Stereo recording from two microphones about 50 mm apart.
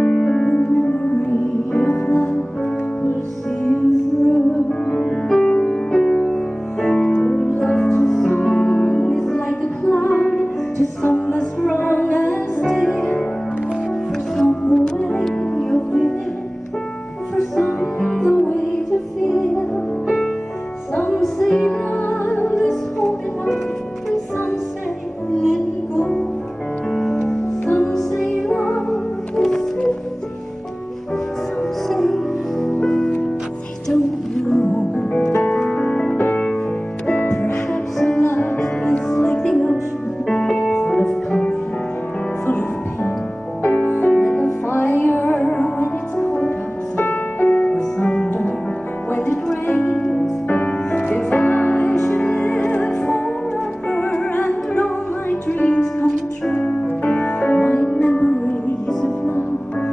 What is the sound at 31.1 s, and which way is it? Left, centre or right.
Music, centre.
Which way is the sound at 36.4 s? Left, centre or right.
Left.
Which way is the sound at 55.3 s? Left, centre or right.
Left.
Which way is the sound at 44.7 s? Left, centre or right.
Left.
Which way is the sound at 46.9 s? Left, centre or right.
Left.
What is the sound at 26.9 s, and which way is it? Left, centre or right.
Music, centre.